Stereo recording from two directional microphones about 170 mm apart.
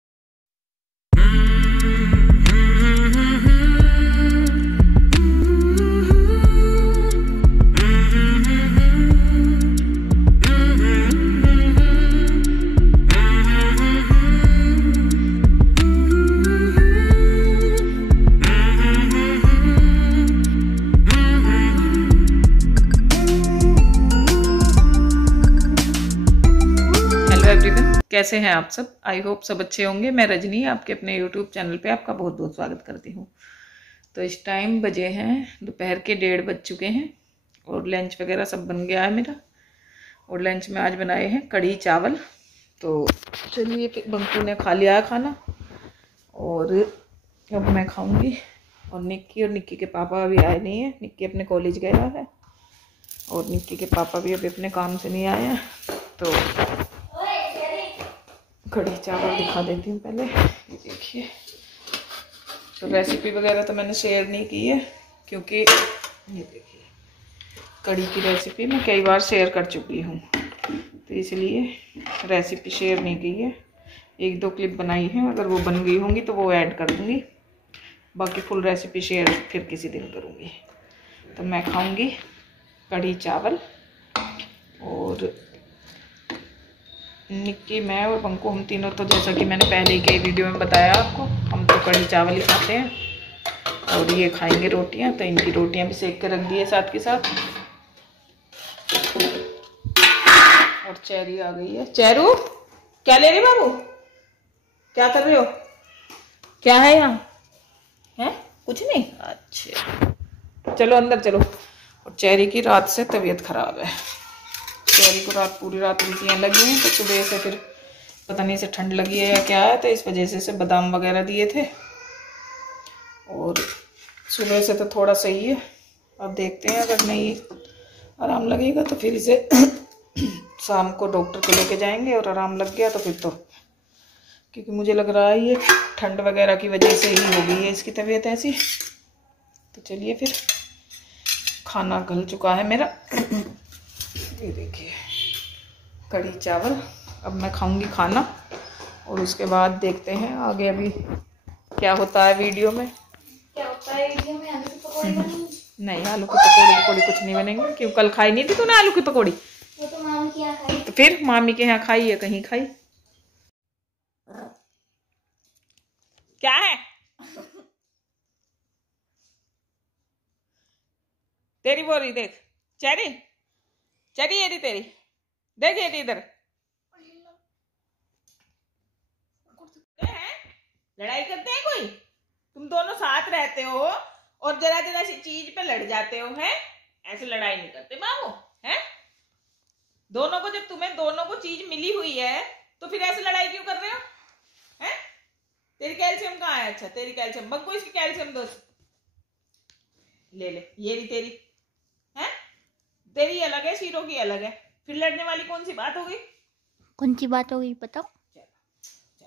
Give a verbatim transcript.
कैसे हैं आप सब? आई होप सब अच्छे होंगे। मैं रजनी आपके अपने यूट्यूब चैनल पे आपका बहुत बहुत स्वागत करती हूँ। तो इस टाइम बजे हैं दोपहर के डेढ़ बज चुके हैं और लंच वगैरह सब बन गया है मेरा। और लंच में आज बनाए हैं कढ़ी चावल। तो चलिए, बंकू ने खा लिया है खाना और अब मैं खाऊंगी। और निक्की और निक्की के पापा अभी आए नहीं हैं। निक्की अपने कॉलेज गया है और निक्की के पापा भी अभी अपने काम से नहीं आए हैं। तो कढ़ी चावल दिखा देती हूँ पहले, ये देखिए। तो रेसिपी वगैरह तो मैंने शेयर नहीं की है क्योंकि ये देखिए कढ़ी की रेसिपी मैं कई बार शेयर कर चुकी हूँ, तो इसलिए रेसिपी शेयर नहीं की है। एक दो क्लिप बनाई है, अगर वो बन गई होंगी तो वो ऐड कर दूँगी। बाकी फुल रेसिपी शेयर फिर किसी दिन करूँगी। तो मैं खाऊँगी कढ़ी चावल और निक्की, मैं और बंकू, हम तीनों तो जैसा कि मैंने पहले ही कई वीडियो में बताया आपको, हम तो कढ़ी चावल ही खाते हैं और ये खाएंगे रोटियां। तो इनकी रोटियां भी सेक के रख दी है साथ के साथ। और चेरी आ गई है। चेरू क्या ले रहे बाबू? क्या कर रहे हो? क्या है यहाँ? है कुछ नहीं? अच्छा चलो अंदर चलो। और चेरी की रात से तबीयत खराब है। चेरी को रात पूरी रात उल्टियाँ लगी हैं, तो सुबह से फिर पता नहीं से ठंड लगी है या क्या है, तो इस वजह से इसे बादाम वगैरह दिए थे और सुबह से तो थोड़ा सही है। अब देखते हैं, अगर नहीं आराम लगेगा तो फिर इसे शाम को डॉक्टर को लेके जाएंगे। और आराम लग गया तो फिर तो, क्योंकि मुझे लग रहा है ये ठंड वगैरह की वजह से ही हो गई है इसकी तबीयत ऐसी। तो चलिए फिर, खाना गल चुका है मेरा। ये देखिए कढ़ी चावल। अब मैं खाऊंगी खाना और उसके बाद देखते हैं आगे अभी क्या होता है वीडियो में। क्या होता है वीडियो में? आलू की पकौड़ी बनेंगी? नहीं, आलू की पकौड़ी पकौड़ी कुछ नहीं बनेंगे। क्यों, कल खाई नहीं थी तूने आलू की पकौड़ी? वो तो मामी के यहाँ खाई। तो फिर मामी के यहाँ खाई है, कहीं खाई? क्या है तेरी बोरी? देख चेरी, चेरी ये तेरी, देख ये इधर। लड़ाई करते हैं कोई? तुम दोनों साथ रहते हो और जरा जरा सी चीज पे लड़ जाते हो, हैं? ऐसे लड़ाई नहीं करते बाबू, हैं? दोनों को, जब तुम्हें दोनों को चीज मिली हुई है तो फिर ऐसे लड़ाई क्यों कर रहे हो, हैं? तेरी कैल्शियम कहाँ है? अच्छा तेरी कैल्शियम, बंकू इसकी कैल्शियम दो, ले ले। ये नहीं तेरी, हैं? तेरी अलग है, शीरो की अलग है। फिर लड़ने वाली कौन सी बात हो गई? कौन सी बात हो गई बताओ? चलो, चलो।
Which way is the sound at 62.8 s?
10° left (ahead or behind).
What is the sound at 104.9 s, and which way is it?
A woman's voice, 45° left (ahead or behind).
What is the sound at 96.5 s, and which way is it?
Speech, centre (ahead or behind).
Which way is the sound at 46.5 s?
Centre (ahead or behind).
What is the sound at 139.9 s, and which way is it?
Speech, centre (ahead or behind).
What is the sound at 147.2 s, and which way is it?
Speech, 5° left (ahead or behind).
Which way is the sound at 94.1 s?
Centre (ahead or behind).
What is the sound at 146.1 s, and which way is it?
A woman's voice, 20° left (ahead or behind).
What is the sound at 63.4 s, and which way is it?
Speech, 25° left (ahead or behind).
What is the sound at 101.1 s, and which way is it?
A woman's voice, 20° left (ahead or behind).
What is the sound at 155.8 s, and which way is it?
Speech, 10° left (ahead or behind).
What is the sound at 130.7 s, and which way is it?
Speech, 5° left (ahead or behind).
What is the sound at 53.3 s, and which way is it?
Speech, 10° right (ahead or behind).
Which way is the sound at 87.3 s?
5° left (ahead or behind).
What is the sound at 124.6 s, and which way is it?
Speech, 10° left (ahead or behind).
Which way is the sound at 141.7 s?
5° left (ahead or behind).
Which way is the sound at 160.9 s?
5° left (ahead or behind).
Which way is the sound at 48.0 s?
15° right (ahead or behind).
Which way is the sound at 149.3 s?
5° left (ahead or behind).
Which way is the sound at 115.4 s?
10° left (ahead or behind).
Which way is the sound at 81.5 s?
5° left (ahead or behind).